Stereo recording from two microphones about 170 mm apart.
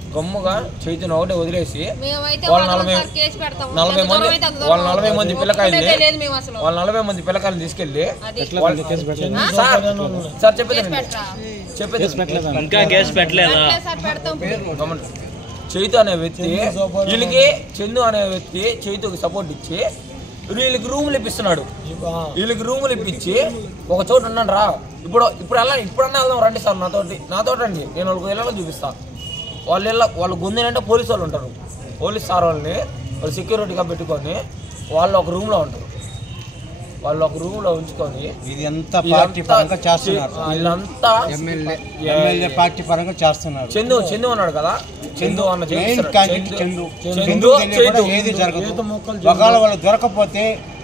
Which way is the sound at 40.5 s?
15° right (ahead or behind).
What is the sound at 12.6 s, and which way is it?
A man's voice, 70° left (ahead or behind).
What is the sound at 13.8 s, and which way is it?
Speech, 5° left (ahead or behind).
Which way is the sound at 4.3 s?
15° left (ahead or behind).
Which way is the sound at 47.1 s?
25° right (ahead or behind).